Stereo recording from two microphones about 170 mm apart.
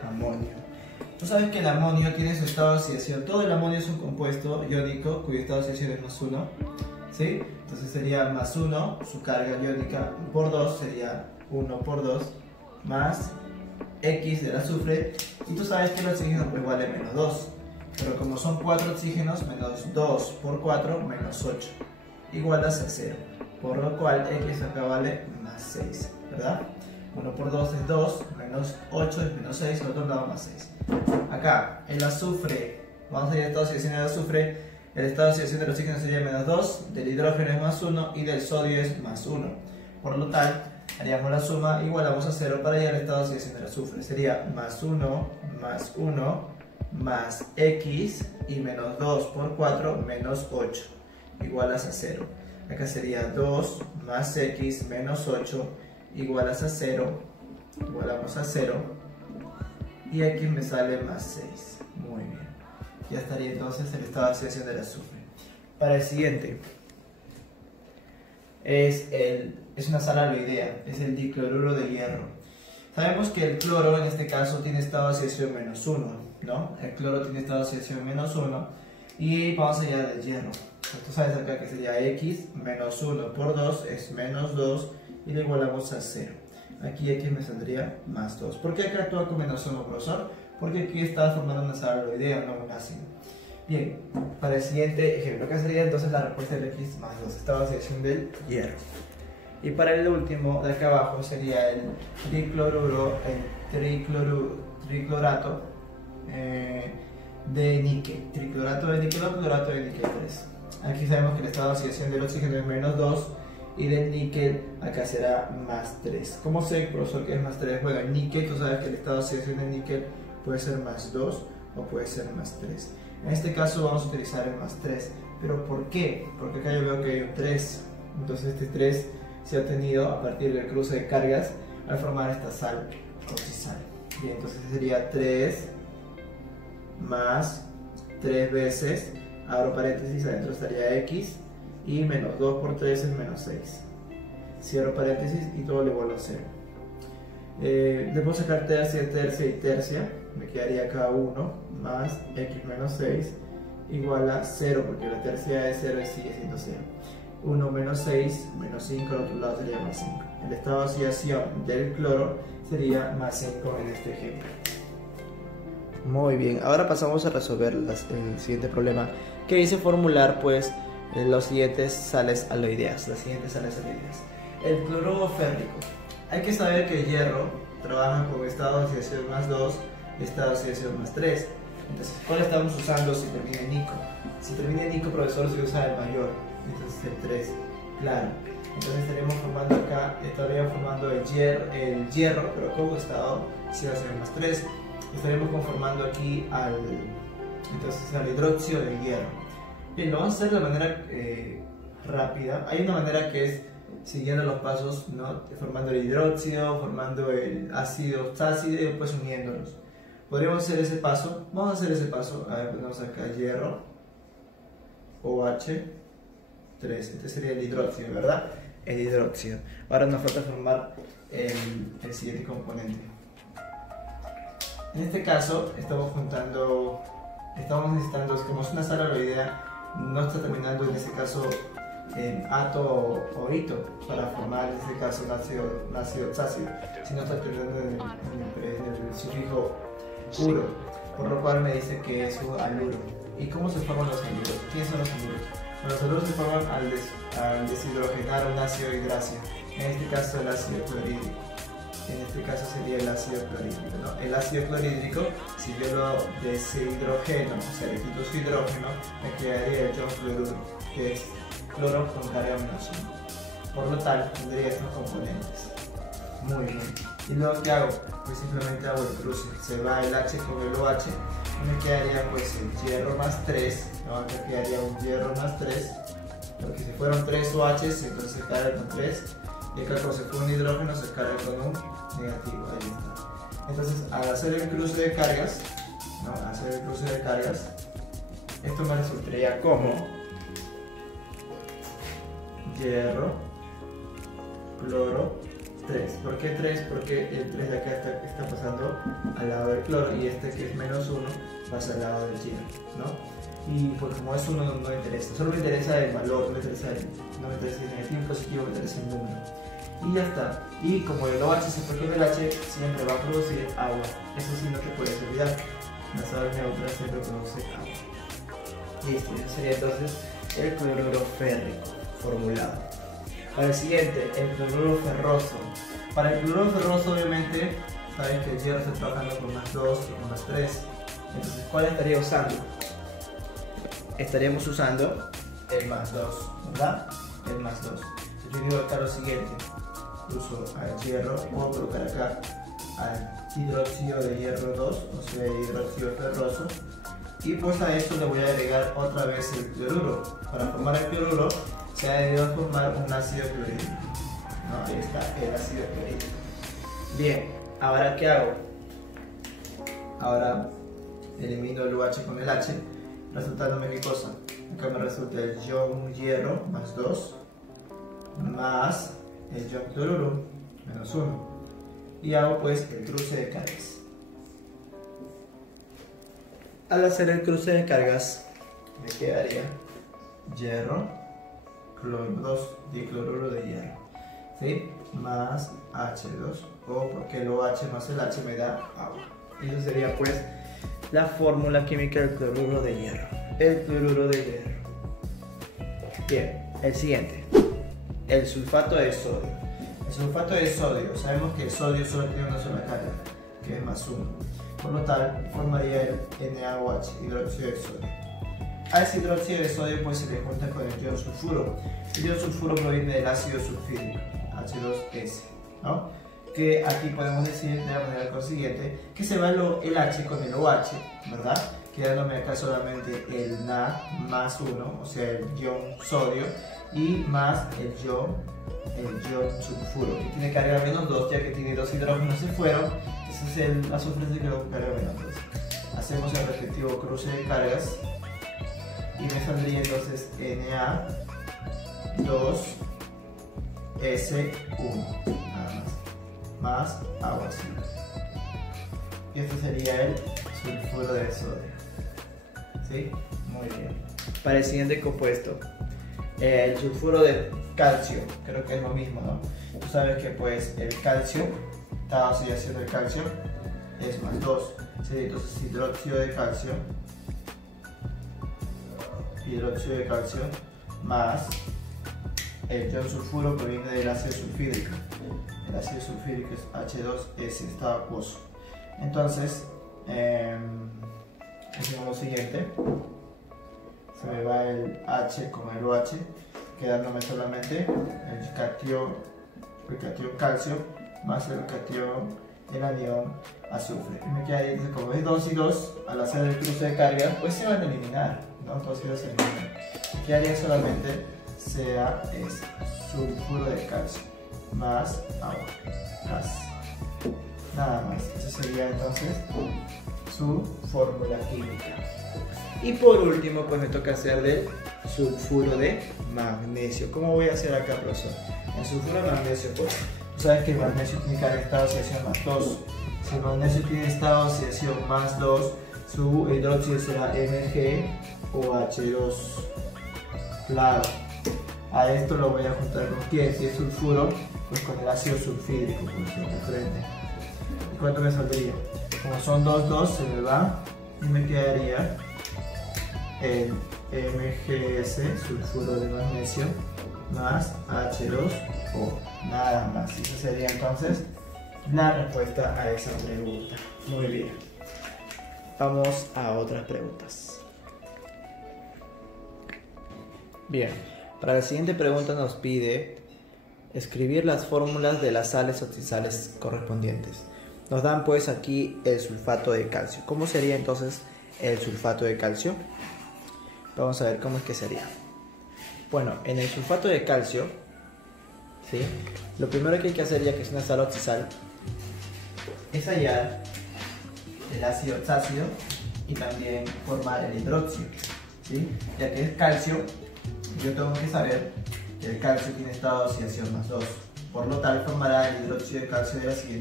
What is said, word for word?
Amonio. Tú sabes que el amonio tiene su estado de oxidación. Todo el amonio es un compuesto iónico cuyo estado de oxidación es más uno. ¿Sí? Entonces sería más uno, su carga iónica, por dos sería uno por dos, más X del azufre. Y tú sabes que el oxígeno pues vale menos dos. Pero como son cuatro oxígenos, menos dos por cuatro, menos ocho. Igual a cero. Por lo cual X acá vale más seis. ¿Verdad? uno por dos es dos, menos ocho es menos seis, al otro lado más seis. Acá, el azufre, vamos a ir al estado de oxidación del azufre. El estado de oxidación del oxígeno sería menos dos, del hidrógeno es más uno y del sodio es más uno. Por lo tal, haríamos la suma, igualamos a cero para ir al estado de oxidación del azufre. Sería más uno, más uno, más X y menos dos por cuatro, menos ocho, igualas a cero. Acá sería dos más X menos ocho, igualas a cero, igualamos a cero, y X me sale más seis. Muy bien, ya estaría entonces el estado de oxidación del azufre. Para el siguiente, es, el, es una sal aloidea, es el dicloruro de hierro. Sabemos que el cloro en este caso tiene estado de oxidación menos uno, ¿no? El cloro tiene estado de oxidación menos uno, y vamos allá del hierro. Pues tú sabes acá que sería X menos uno por dos es menos dos, y lo igualamos a cero. Aquí X me saldría más dos. ¿Por qué acá actúa con menos uno, profesor? Porque aquí está formando una sal aloidea, no un ácido. Bien, para el siguiente ejemplo, acá sería entonces la respuesta del X más dos, estado de oxidación del hierro. Y para el último de acá abajo sería el tricloruro, el tricloruro, triclorato eh, de níquel. Triclorato de níquel o clorato de níquel tres. Aquí sabemos que el estado de oxidación del oxígeno es menos dos y del níquel acá será más tres. ¿Cómo sé, profesor, que es más tres? Bueno, el níquel, tú sabes que el estado de oxidación del níquel puede ser más dos o puede ser más tres. En este caso vamos a utilizar el más tres. ¿Pero por qué? Porque acá yo veo que hay un tres. Entonces este tres se ha obtenido a partir del cruce de cargas al formar esta sal oxisal. Bien, entonces sería tres más tres veces, abro paréntesis, adentro estaría X, y menos dos por tres es menos seis. Cierro paréntesis y todo le vuelvo a cero. Eh, le puedo sacar tercia, tercia y tercia, me quedaría acá uno más X menos seis igual a cero, porque la tercia de cero y sigue siendo cero. uno menos seis, menos cinco al otro lado sería más cinco. El estado de oxidación del cloro sería más cinco en este ejemplo. Muy bien, ahora pasamos a resolver las, el siguiente problema, que dice formular pues los siguientes sales aloideas. Las siguientes sales aloideas. El cloruro férrico. Hay que saber que el hierro trabaja con estado de oxidación más dos y estado de oxidación más tres. Entonces, ¿cuál estamos usando si termina en Nico? Si termina en Nico, profesor, se usa el mayor, entonces el tres, claro. Entonces estaríamos formando acá, estaríamos formando el hierro, el hierro pero con estado de oxidación más tres. Estaremos conformando aquí al, entonces, al hidróxido del hierro. Bien, lo vamos a hacer de manera eh, rápida. Hay una manera que es siguiendo los pasos, ¿no? Formando el hidróxido, formando el ácido oxácido y después uniéndolos. Podríamos hacer ese paso. Vamos a hacer ese paso. A ver, ponemos acá hierro, O H tres. Este sería el hidróxido, ¿verdad? El hidróxido. Ahora nos falta formar el, el siguiente componente. En este caso, estamos juntando, estamos necesitando, como es una sal aloidea, no está terminando en este caso en ato o hito para formar en este caso un ácido, un ácido oxácido, sino está terminando en el, en el, en el sufijo uro, por lo cual me dice que es un haluro. ¿Y cómo se forman los haluros? ¿Quiénes son los haluros? Bueno, los haluros se forman al, des, al deshidrogenar un ácido hidrácido, en este caso el ácido clorhídrico. En este caso sería el ácido clorhídrico, ¿no? El ácido clorhídrico, si yo lo deshidrogeno, o sea, le quito su hidrógeno, me quedaría el cloruro, que es cloro con carga menos uno. Por lo tal, tendría estos componentes. Muy bien. ¿Y luego qué hago? Pues simplemente hago el cruce. Se va el H con el O H y me quedaría pues el hierro más tres, ¿no? Acá quedaría un hierro más tres, porque si fueron tres O H's, entonces se carga con tres. Y acá como se fue un hidrógeno se carga con un negativo, ahí está. Entonces al hacer el cruce de cargas, ¿no? Al hacer el cruce de cargas, esto me resultaría como hierro, cloro, tres. ¿Por qué tres? Porque el tres de acá está, está pasando al lado del cloro y este que es menos uno pasa al lado del hierro, ¿no? Y pues como es uno no me interesa, solo me interesa el valor, no me interesa el, no me interesa el negativo, positivo, me interesa el número. y ya está. Y como el O H se fue que el H siempre va a producir agua, eso sí no te puedes olvidar, las aguas neutras siempre producen agua. Listo, eso sería entonces el cloruro férrico formulado. Para el siguiente, el cloruro ferroso. Para el cloruro ferroso obviamente sabes que el hierro está trabajando con más dos y con más tres. Entonces, ¿cuál estaría usando? Estaríamos usando el más dos, ¿verdad? El más dos. Si yo digo acá lo siguiente, uso al hierro, puedo colocar acá al hidróxido de hierro dos, o sea, hidróxido ferroso, y pues a eso le voy a agregar otra vez el cloruro. Para formar el cloruro se ha debido formar un ácido clorhídrico, ¿no? Ahí está el ácido clorhídrico. Bien, ahora ¿qué hago? Ahora elimino el O H con el H, resultándome ¿qué cosa? Acá me resulta el ion hierro más dos más el ion cloruro menos uno, y hago pues el cruce de cargas. Al hacer el cruce de cargas me quedaría hierro, cloro dos, dicloruro de hierro, ¿sí? Más H dos, o porque el O H más el H me da agua. Y eso sería pues la fórmula química del cloruro de hierro, el cloruro de hierro. Bien, el siguiente, el sulfato de sodio. El sulfato de sodio, sabemos que el sodio solo tiene una sola carga, que es más uno, por lo tal formaría el N A O H, hidróxido de sodio. A ese hidróxido de sodio pues se le junta con el ion sulfuro. El ion sulfuro proviene del ácido sulfídrico, H dos S, ¿no? Que aquí podemos decir de la manera consiguiente que se va el H con el O H, ¿verdad? Quedándome acá solamente el Na más uno, o sea el ion sodio, y más el ion, el ion sulfuro, que tiene carga menos dos, ya que tiene dos hidrógenos se fueron, entonces el azufre se quedó con carga menos dos. Hacemos el respectivo cruce de cargas y me saldría entonces N A dos S uno, nada más, más agua simple. Y esto sería el sulfuro de sodio. ¿Sí? Muy bien. Para el siguiente compuesto, eh, el sulfuro de calcio, creo que es lo mismo, ¿no? Tú sabes que pues el calcio, esta oxidación del calcio es más dos, sería entonces hidróxido de calcio, hidróxido de calcio más el ion sulfuro proviene del ácido sulfídrico. El ácido sulfídrico es H dos S, está acuoso. Entonces, eh, hacemos lo siguiente: se me va el H con el O H, quedándome solamente el cation, el cation calcio más el cation, el anión azufre. Y me queda ahí, como es dos y dos, al hacer el cruce de carga, pues se van a eliminar, ¿no? dos y dos se eliminan. Me quedaría solamente C A S, sulfuro de calcio, más agua, gas. Nada más. Esa sería entonces su fórmula química. Y por último, pues me toca hacer del sulfuro de magnesio. ¿Cómo voy a hacer acá, profesor? El sulfuro de magnesio, pues, tú sabes que el magnesio tiene carga de estado de oxidación más dos. Si el magnesio tiene estado de oxidación más dos, su hidróxido será M G O H dos. Claro. A esto lo voy a juntar con quién, si es sulfuro, pues con el ácido sulfídrico, por ejemplo, de frente. ¿Y cuánto me saldría? Como son dos, dos, se me va y me quedaría el M G S, sulfuro de magnesio, más H dos O, nada más. Y esa sería entonces la respuesta a esa pregunta. Muy bien. Vamos a otras preguntas. Bien, para la siguiente pregunta nos pide escribir las fórmulas de las sales oxidales correspondientes. Nos dan pues aquí el sulfato de calcio. ¿Cómo sería entonces el sulfato de calcio? Vamos a ver cómo es que sería. Bueno, en el sulfato de calcio, ¿sí? Lo primero que hay que hacer, ya que es una sal oxidal, es hallar el ácido oxácido y también formar el hidróxido, ¿sí? Ya que es calcio, yo tengo que saber que el calcio tiene estado de oxidación más dos. Por lo tal, formará el hidróxido de calcio de la siguiente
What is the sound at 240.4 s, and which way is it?
Speech, centre (ahead or behind).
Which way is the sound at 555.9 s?
40° left (ahead or behind).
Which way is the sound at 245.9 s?
Centre (ahead or behind).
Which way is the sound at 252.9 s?
Centre (ahead or behind).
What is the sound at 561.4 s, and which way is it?
Speech, 35° left (ahead or behind).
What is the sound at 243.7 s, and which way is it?
Speech, centre (ahead or behind).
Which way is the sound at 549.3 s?
Centre (ahead or behind).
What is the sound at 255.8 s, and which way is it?
Speech, centre (ahead or behind).